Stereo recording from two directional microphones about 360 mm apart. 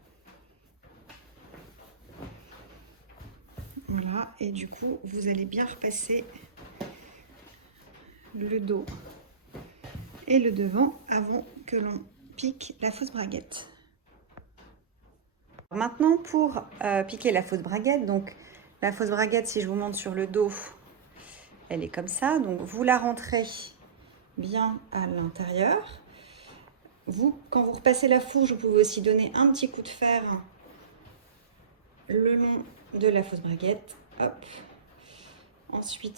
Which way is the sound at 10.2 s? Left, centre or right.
Centre.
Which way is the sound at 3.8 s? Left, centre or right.
Centre.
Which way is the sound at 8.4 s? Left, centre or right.
Centre.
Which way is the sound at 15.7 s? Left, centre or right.
Centre.